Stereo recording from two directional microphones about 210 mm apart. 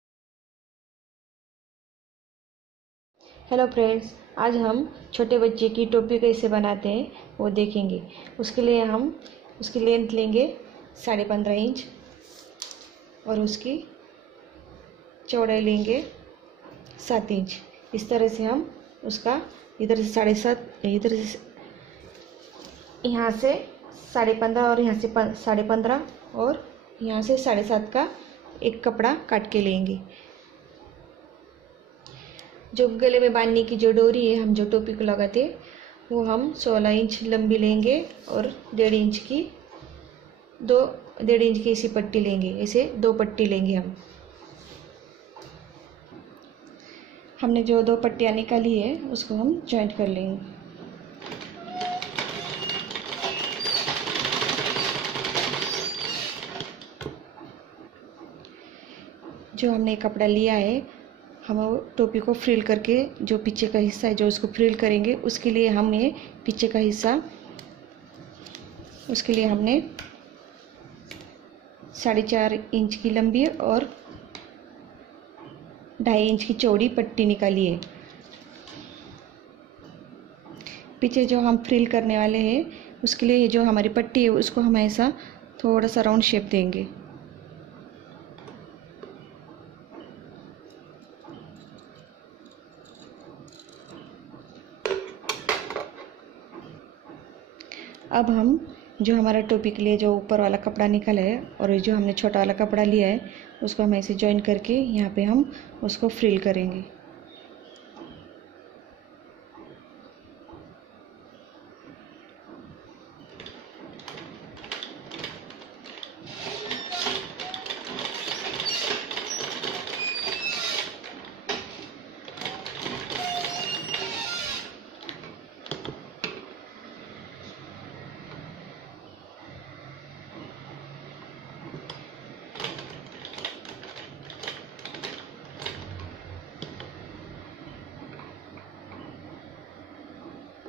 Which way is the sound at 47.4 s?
30° right (ahead or behind).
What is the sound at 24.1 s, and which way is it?
A woman's voice, 15° right (ahead or behind).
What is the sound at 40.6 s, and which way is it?
A woman's voice, 30° right (ahead or behind).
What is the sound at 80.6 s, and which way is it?
A woman's voice, 40° right (ahead or behind).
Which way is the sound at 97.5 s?
40° right (ahead or behind).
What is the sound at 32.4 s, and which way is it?
A woman's voice, 30° right (ahead or behind).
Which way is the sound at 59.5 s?
35° right (ahead or behind).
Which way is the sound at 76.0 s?
35° right (ahead or behind).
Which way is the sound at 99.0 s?
40° right (ahead or behind).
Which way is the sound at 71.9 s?
35° right (ahead or behind).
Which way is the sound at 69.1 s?
40° right (ahead or behind).